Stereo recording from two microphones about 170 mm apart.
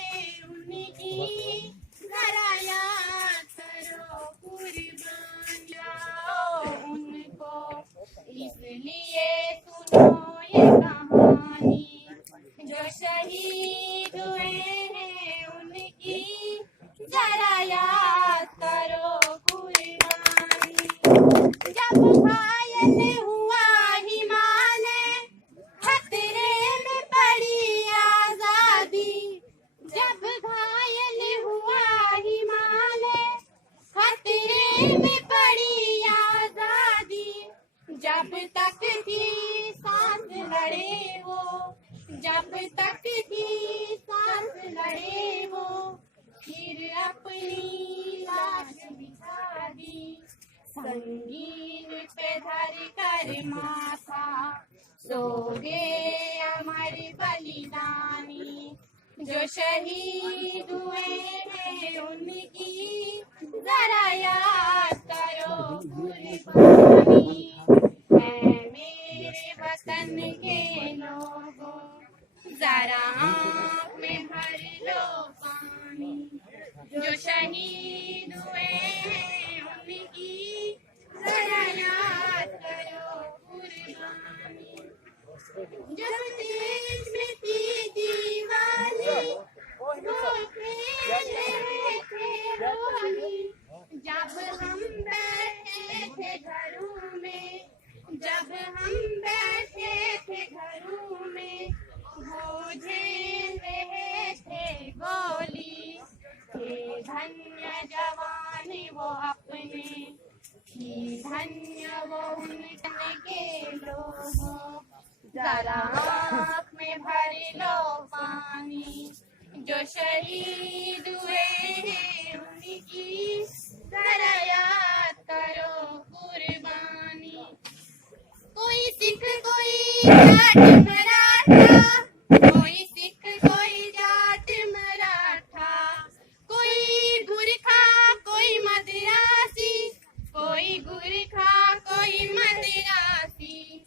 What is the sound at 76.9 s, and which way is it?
Child singing, 80° right.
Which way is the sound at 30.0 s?
20° left (ahead or behind).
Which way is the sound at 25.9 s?
10° left (ahead or behind).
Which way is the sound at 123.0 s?
70° right (ahead or behind).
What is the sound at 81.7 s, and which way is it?
Music, 65° right (ahead or behind).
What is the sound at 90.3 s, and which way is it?
Children playing, 80° right.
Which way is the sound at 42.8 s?
15° left (ahead or behind).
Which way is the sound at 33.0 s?
20° left (ahead or behind).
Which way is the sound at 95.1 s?
55° right (ahead or behind).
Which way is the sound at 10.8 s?
20° left (ahead or behind).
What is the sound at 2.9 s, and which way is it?
Child singing, 25° left (ahead or behind).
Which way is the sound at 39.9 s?
40° left (ahead or behind).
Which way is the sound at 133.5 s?
60° right (ahead or behind).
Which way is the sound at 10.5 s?
Centre (ahead or behind).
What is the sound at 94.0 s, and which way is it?
Speech, 45° right (ahead or behind).